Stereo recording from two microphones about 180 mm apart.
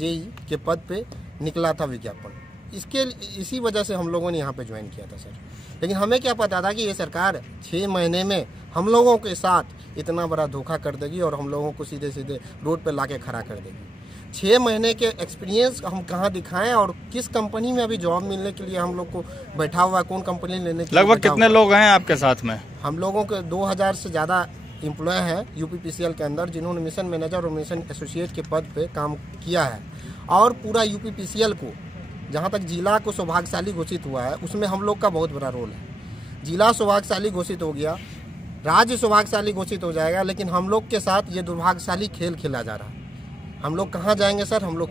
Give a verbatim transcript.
JEE के पद पे निकला था विज्ञापन, इसके इसी वजह से हम लोगों ने यहाँ पे ज्वाइन किया था सर। लेकिन हमें क्या पता था कि ये सरकार छः महीने में हम लोगों के साथ इतना बड़ा धोखा कर देगी और हम लोगों को सीधे सीधे रोड पे लाके खड़ा कर देगी। छः महीने के एक्सपीरियंस हम कहाँ दिखाएं और किस कंपनी में अभी जॉब मिलने के लिए हम लोग को बैठा हुआ है, कौन कंपनी लेने के लिए? लगभग कितने लोग हैं आपके साथ में? हम लोगों के दो हज़ार से ज़्यादा एम्प्लॉय हैं यूपीपीसीएल के अंदर, जिन्होंने मिशन मैनेजर और मिशन एसोसिएट के पद पे काम किया है। और पूरा यूपीपीसीएल को, जहाँ तक जिला को सौभाग्यशाली घोषित हुआ है, उसमें हम लोग का बहुत बड़ा रोल है। जिला सौभाग्यशाली घोषित हो गया, राज्य सौभाग्यशाली घोषित हो जाएगा, लेकिन हम लोग के साथ ये दुर्भाग्यशाली खेल खेला जा रहा है। हम लोग कहाँ जाएंगे सर? हम लोग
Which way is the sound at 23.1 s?
Centre (ahead or behind).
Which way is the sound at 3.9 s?
Centre (ahead or behind).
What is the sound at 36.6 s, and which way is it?
Speech, centre (ahead or behind).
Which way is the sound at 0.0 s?
Centre (ahead or behind).